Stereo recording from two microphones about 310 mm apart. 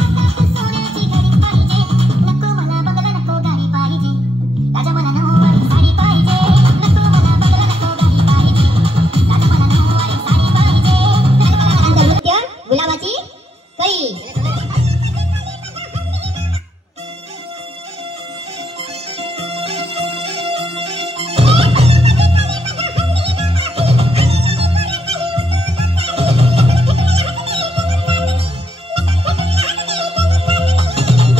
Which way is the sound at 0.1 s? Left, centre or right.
Centre.